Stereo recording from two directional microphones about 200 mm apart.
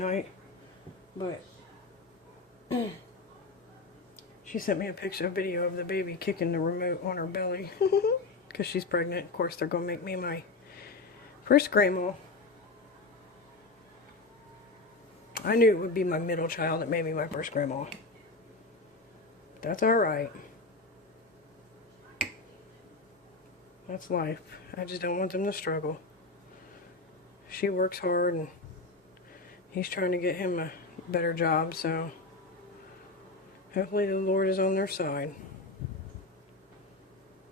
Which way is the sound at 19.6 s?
45° left (ahead or behind).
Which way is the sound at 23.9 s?
45° left (ahead or behind).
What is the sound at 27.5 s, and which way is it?
Speech, 50° left (ahead or behind).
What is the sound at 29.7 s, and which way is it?
Speech, 50° left (ahead or behind).